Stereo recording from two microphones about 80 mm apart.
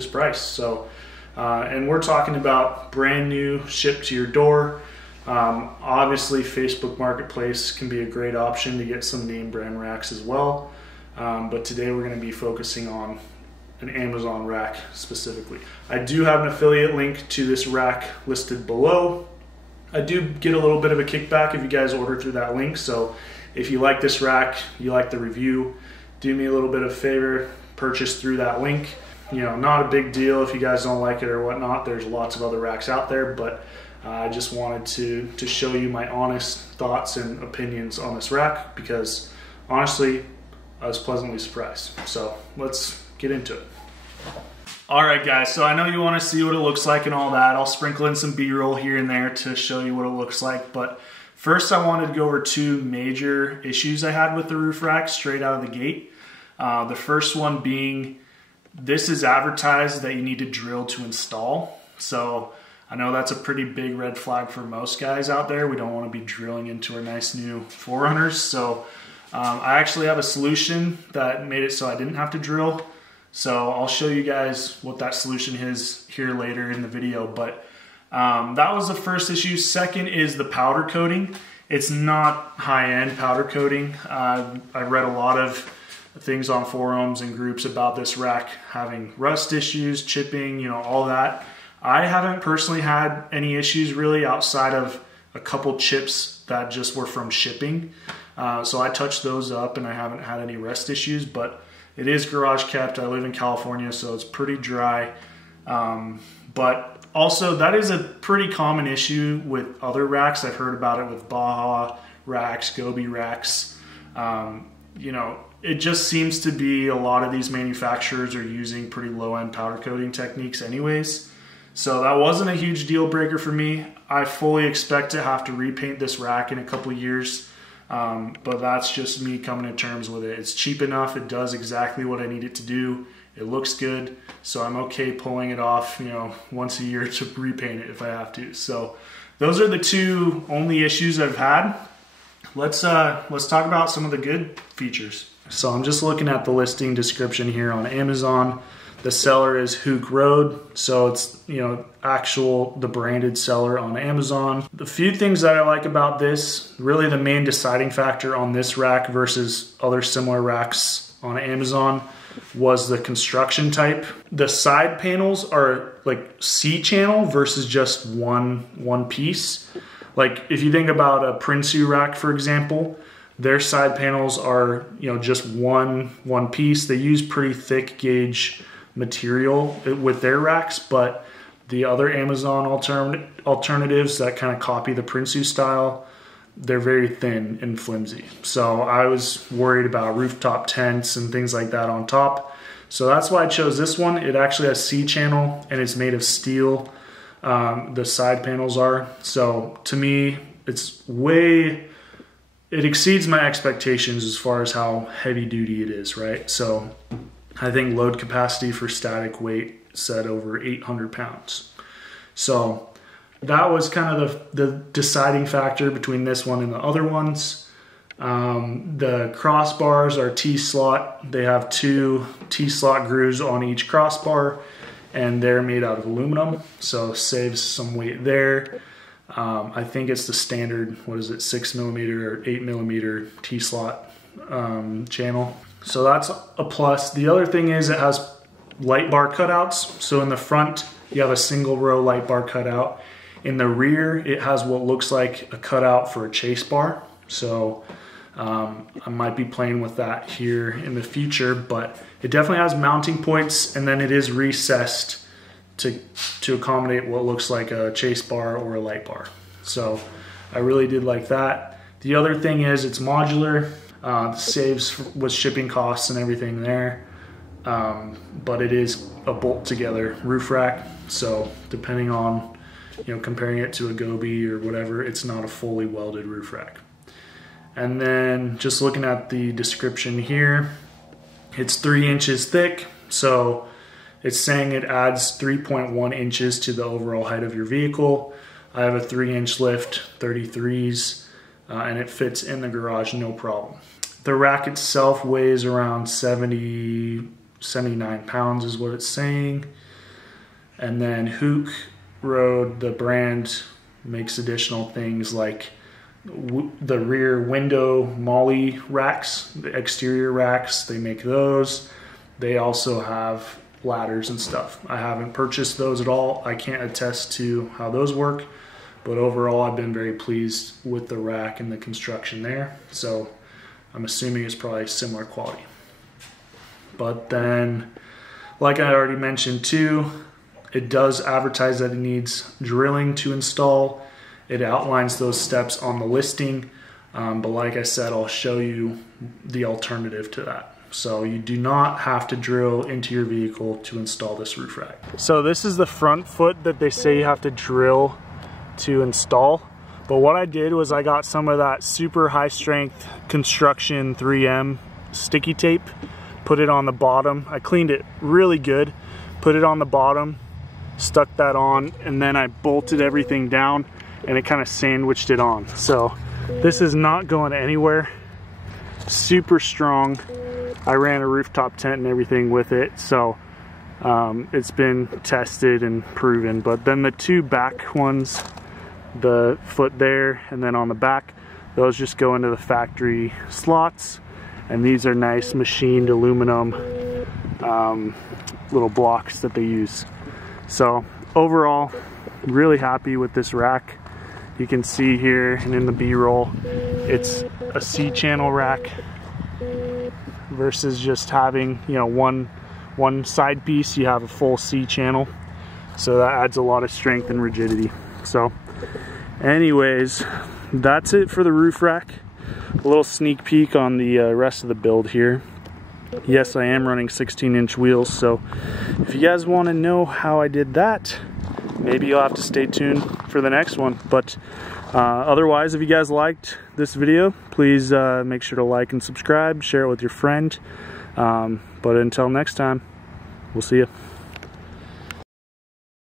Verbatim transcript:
price. So, uh, and we're talking about brand new, shipped to your door. Um, obviously, Facebook Marketplace can be a great option to get some name brand racks as well. Um, but today we're going to be focusing on an Amazon rack specifically. I do have an affiliate link to this rack listed below. I do get a little bit of a kickback if you guys order through that link. So if you like this rack, you like the review, do me a little bit of a favor, purchase through that link. You know, not a big deal if you guys don't like it or whatnot. There's lots of other racks out there, but uh, I just wanted to, to show you my honest thoughts and opinions on this rack because honestly, I was pleasantly surprised. So let's get into it. All right, guys, so I know you want to see what it looks like and all that. I'll sprinkle in some B-roll here and there to show you what it looks like. But first I wanted to go over two major issues I had with the roof rack straight out of the gate. Uh, the first one being, this is advertised that you need to drill to install. So I know that's a pretty big red flag for most guys out there. We don't want to be drilling into our nice new four runners. So um, I actually have a solution that made it so I didn't have to drill. So I'll show you guys what that solution is here later in the video. But um, that was the first issue. Second is the powder coating. It's not high-end powder coating. Uh, I read a lot of things on forums and groups about this rack having rust issues, chipping, you know, all that. I haven't personally had any issues really outside of a couple chips that just were from shipping. Uh, so I touched those up and I haven't had any rust issues, but it is garage kept. I live in California, so it's pretty dry. Um, but also that is a pretty common issue with other racks. I've heard about it with Baja racks, Gobi racks. Um, you know, it just seems to be a lot of these manufacturers are using pretty low-end powder coating techniques anyways. So that wasn't a huge deal breaker for me. I fully expect to have to repaint this rack in a couple years. Um, but that's just me coming to terms with it. It's cheap enough. It does exactly what I need it to do. It looks good. So I'm okay pulling it off, you know, once a year to repaint it if I have to. So those are the two only issues I've had. Let's, uh, let's talk about some of the good features. So I'm just looking at the listing description here on Amazon. The seller is Hook Road, so it's, you know, actual, the branded seller on Amazon. The few things that I like about this, really the main deciding factor on this rack versus other similar racks on Amazon was the construction type. The side panels are like C-channel versus just one, one piece. Like if you think about a Prinsu rack, for example, their side panels are, you know, just one, one piece. They use pretty thick gauge material with their racks, but the other Amazon altern alternatives that kind of copy the Prinsu style, they're very thin and flimsy. So I was worried about rooftop tents and things like that on top. So that's why I chose this one. It actually has C-channel and it's made of steel. Um, the side panels are. So to me, it's way, it exceeds my expectations as far as how heavy duty it is, right? So I think load capacity for static weight set over eight hundred pounds. So that was kind of the, the deciding factor between this one and the other ones. Um, the crossbars are T-slot. They have two T-slot grooves on each crossbar. and they're made out of aluminum, so saves some weight there. Um, I think it's the standard, what is it, six millimeter or eight millimeter T-slot um, channel. So that's a plus. The other thing is it has light bar cutouts. So in the front, you have a single row light bar cutout. In the rear, it has what looks like a cutout for a chase bar. So um, I might be playing with that here in the future, but it definitely has mounting points, and then it is recessed to, to accommodate what looks like a chase bar or a light bar. So I really did like that. The other thing is it's modular, uh, saves with shipping costs and everything there. Um, but it is a bolt together roof rack. So depending on, you know, comparing it to a Gobi or whatever, it's not a fully welded roof rack. And then just looking at the description here, it's three inches thick. So it's saying it adds three point one inches to the overall height of your vehicle. I have a three inch lift, thirty-threes, uh, and it fits in the garage, no problem. The rack itself weighs around seventy, seventy-nine pounds is what it's saying. And then Hook Road, the brand, makes additional things like w the rear window molly racks, the exterior racks, they make those. They also have ladders and stuff. I haven't purchased those at all. I can't attest to how those work, but overall I've been very pleased with the rack and the construction there. So I'm assuming it's probably similar quality. But then, like I already mentioned too, it does advertise that it needs drilling to install. It outlines those steps on the listing, um, but like I said, I'll show you the alternative to that. So you do not have to drill into your vehicle to install this roof rack. So this is the front foot that they say you have to drill to install. But what I did was I got some of that super high strength construction three M sticky tape, put it on the bottom. I cleaned it really good, put it on the bottom, stuck that on, and then I bolted everything down and it kind of sandwiched it on. So this is not going anywhere. Super strong. I ran a rooftop tent and everything with it, so um, it's been tested and proven. But then the two back ones, the foot there and then on the back, those just go into the factory slots, and these are nice machined aluminum um, little blocks that they use. So overall, really happy with this rack. You can see here and in the B-roll, it's a C-channel rack versus just having, you know, one one side piece. You have a full C channel, so that adds a lot of strength and rigidity. So anyways, that's it for the roof rack. A little sneak peek on the uh, rest of the build here. Yes, I am running sixteen inch wheels, so if you guys want to know how I did that, maybe you'll have to stay tuned for the next one. But uh, otherwise, if you guys liked this video, please uh, make sure to like and subscribe, share it with your friend. Um, but until next time, we'll see you.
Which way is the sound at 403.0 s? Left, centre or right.
Centre.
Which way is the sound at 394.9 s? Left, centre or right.
Left.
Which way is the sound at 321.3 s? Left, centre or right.
Centre.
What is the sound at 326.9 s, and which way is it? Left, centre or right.
Speech, centre.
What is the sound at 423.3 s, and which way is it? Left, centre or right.
Speech, centre.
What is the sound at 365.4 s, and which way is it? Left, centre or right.
Speech, left.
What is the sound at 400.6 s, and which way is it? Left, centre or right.
Speech, centre.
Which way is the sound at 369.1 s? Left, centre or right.
Left.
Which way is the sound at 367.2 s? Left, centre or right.
Left.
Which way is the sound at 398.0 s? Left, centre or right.
Centre.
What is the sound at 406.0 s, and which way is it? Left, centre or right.
Speech, left.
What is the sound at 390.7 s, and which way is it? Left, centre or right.
Speech, left.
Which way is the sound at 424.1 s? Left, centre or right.
Centre.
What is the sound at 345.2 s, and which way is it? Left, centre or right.
Speech, centre.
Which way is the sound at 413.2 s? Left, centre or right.
Centre.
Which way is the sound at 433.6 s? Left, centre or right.
Left.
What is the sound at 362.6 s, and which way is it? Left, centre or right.
Speech, left.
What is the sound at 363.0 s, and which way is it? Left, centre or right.
Speech, left.